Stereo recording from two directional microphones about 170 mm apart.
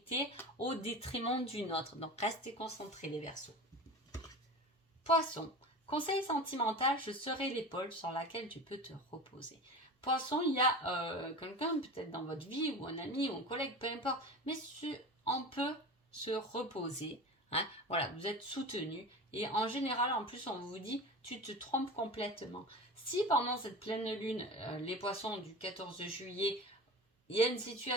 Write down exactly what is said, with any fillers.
au détriment d'une autre. Donc, restez concentrés les Verseaux. Poisson. Conseil sentimental, je serai l'épaule sur laquelle tu peux te reposer. Poisson, il y a euh, quelqu'un peut-être dans votre vie, ou un ami, ou un collègue, peu importe, mais on peut se reposer. Hein, voilà, vous êtes soutenu. Et en général, en plus, on vous dit, tu te trompes complètement. Si pendant cette pleine lune, euh, les Poissons du quatorze juillet, il y a une situation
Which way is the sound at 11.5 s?
30° left (ahead or behind).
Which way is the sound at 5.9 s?
30° left (ahead or behind).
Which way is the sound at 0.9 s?
40° left (ahead or behind).